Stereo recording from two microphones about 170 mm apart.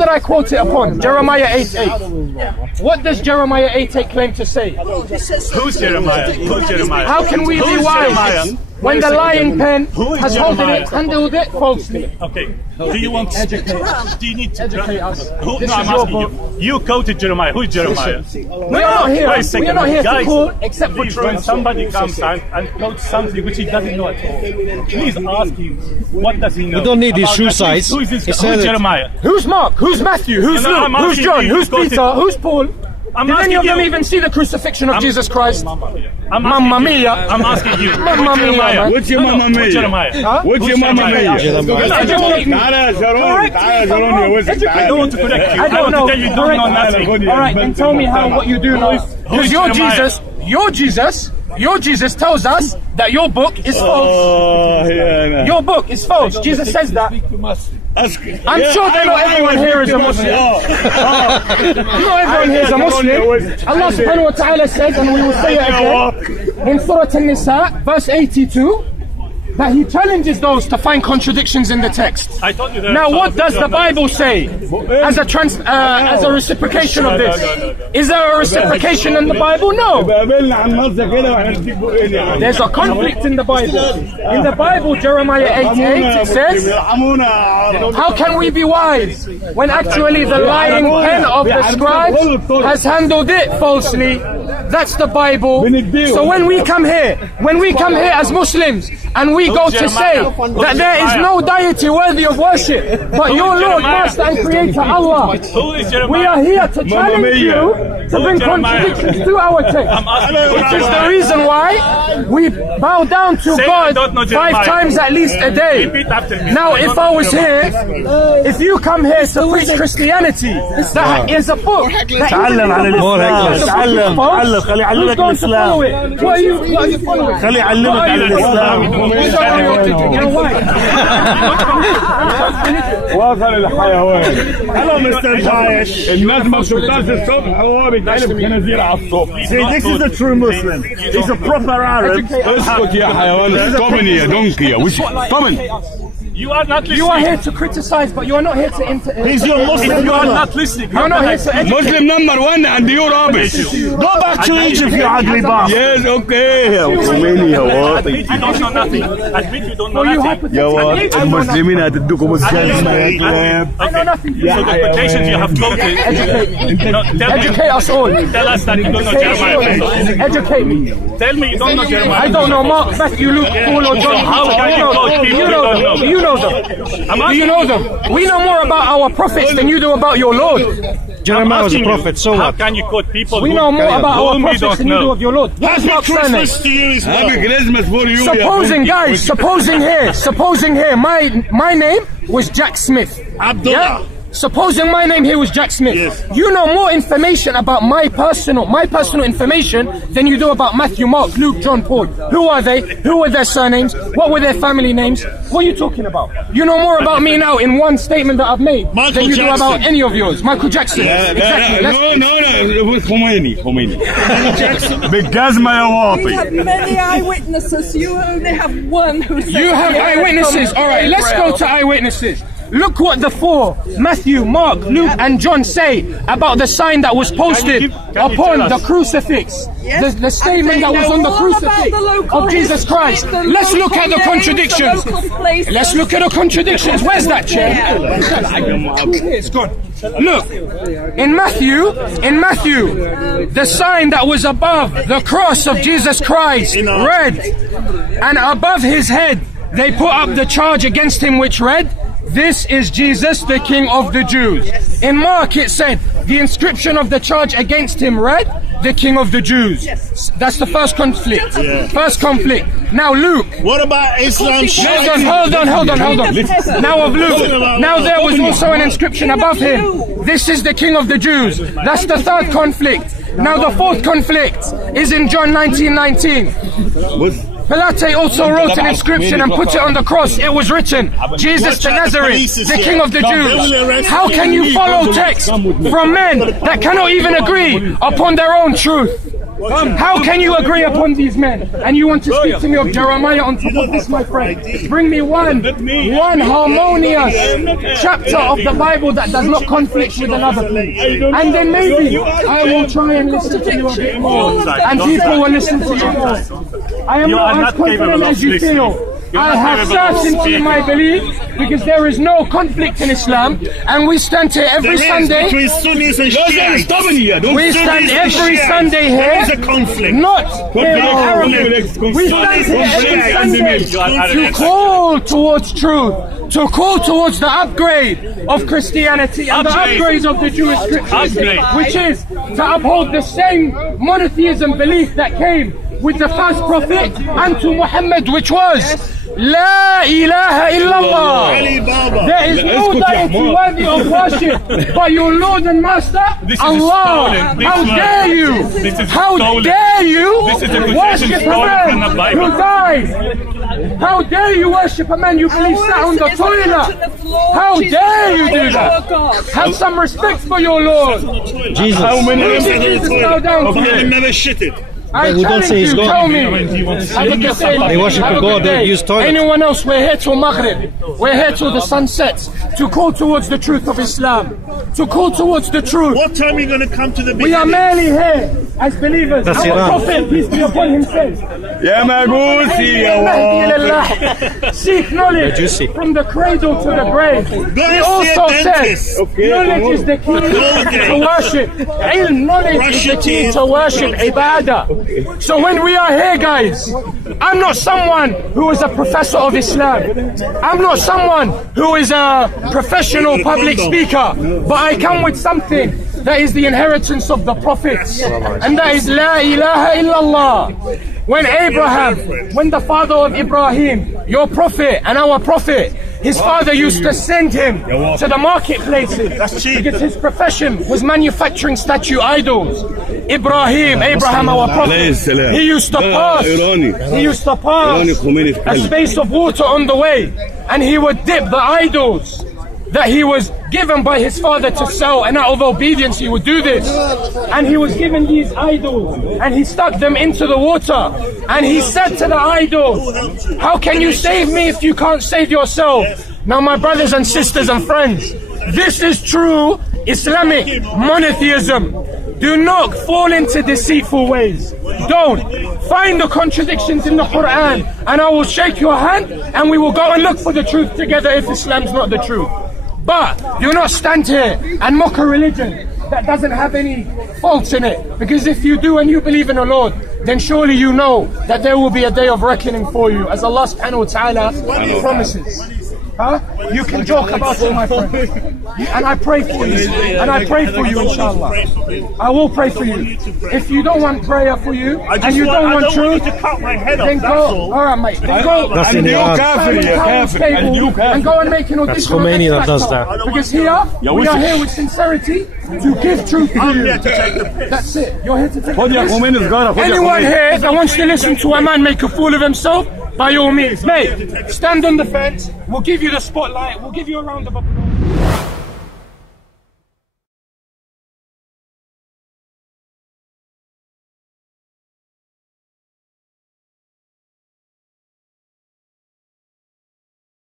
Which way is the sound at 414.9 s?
Centre (ahead or behind).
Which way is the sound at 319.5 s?
65° right (ahead or behind).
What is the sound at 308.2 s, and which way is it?
A man's voice, 30° right (ahead or behind).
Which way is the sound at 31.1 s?
10° right (ahead or behind).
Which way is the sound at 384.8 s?
5° right (ahead or behind).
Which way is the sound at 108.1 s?
Centre (ahead or behind).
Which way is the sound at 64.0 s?
30° right (ahead or behind).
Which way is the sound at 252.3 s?
15° right (ahead or behind).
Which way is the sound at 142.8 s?
40° left (ahead or behind).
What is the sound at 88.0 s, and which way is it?
A man's voice, 25° right (ahead or behind).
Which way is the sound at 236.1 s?
35° right (ahead or behind).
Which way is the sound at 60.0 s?
50° left (ahead or behind).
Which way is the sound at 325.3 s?
20° right (ahead or behind).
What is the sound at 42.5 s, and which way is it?
A man's voice, 60° left (ahead or behind).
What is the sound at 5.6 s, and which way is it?
A man's voice, 10° left (ahead or behind).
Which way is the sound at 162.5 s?
45° right (ahead or behind).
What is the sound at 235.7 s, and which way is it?
A man's voice, 50° right (ahead or behind).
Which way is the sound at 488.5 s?
15° left (ahead or behind).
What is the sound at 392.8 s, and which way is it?
A man's voice, 65° right (ahead or behind).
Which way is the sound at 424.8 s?
65° right (ahead or behind).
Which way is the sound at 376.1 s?
60° right (ahead or behind).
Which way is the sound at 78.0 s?
10° right (ahead or behind).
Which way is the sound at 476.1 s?
Centre (ahead or behind).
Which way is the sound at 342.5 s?
60° right (ahead or behind).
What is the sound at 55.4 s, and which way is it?
Speech, 10° right (ahead or behind).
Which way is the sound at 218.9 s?
30° left (ahead or behind).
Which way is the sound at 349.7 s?
25° right (ahead or behind).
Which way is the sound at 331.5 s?
50° left (ahead or behind).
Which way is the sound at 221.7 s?
45° right (ahead or behind).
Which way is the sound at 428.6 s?
5° right (ahead or behind).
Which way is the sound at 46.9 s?
60° left (ahead or behind).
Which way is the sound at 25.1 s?
15° left (ahead or behind).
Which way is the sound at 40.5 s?
60° left (ahead or behind).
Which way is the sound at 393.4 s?
5° right (ahead or behind).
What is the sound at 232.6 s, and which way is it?
Speech, 20° right (ahead or behind).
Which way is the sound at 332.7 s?
10° right (ahead or behind).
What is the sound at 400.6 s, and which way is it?
A man's voice, 10° right (ahead or behind).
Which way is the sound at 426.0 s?
60° right (ahead or behind).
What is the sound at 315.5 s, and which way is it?
A man's voice, 80° right.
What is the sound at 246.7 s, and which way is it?
A man's voice, 30° right (ahead or behind).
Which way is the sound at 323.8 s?
15° left (ahead or behind).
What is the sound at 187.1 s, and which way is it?
Speech, 70° right (ahead or behind).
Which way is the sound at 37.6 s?
60° left (ahead or behind).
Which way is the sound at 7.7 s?
10° left (ahead or behind).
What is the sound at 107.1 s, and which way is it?
A man's voice, 40° left (ahead or behind).